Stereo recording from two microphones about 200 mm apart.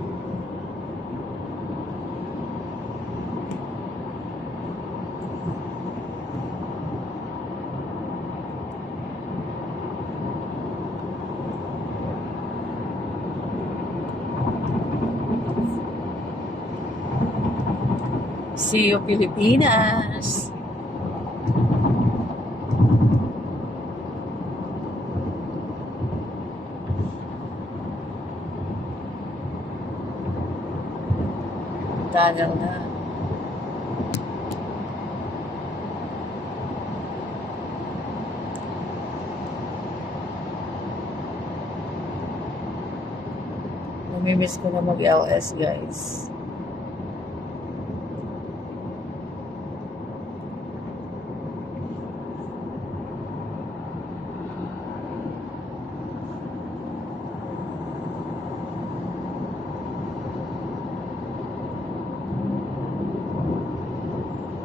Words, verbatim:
See you, Pilipinas! Tagal na. Namimiss ko na mag-L S, guys.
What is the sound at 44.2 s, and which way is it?
Speech, 20° right (ahead or behind).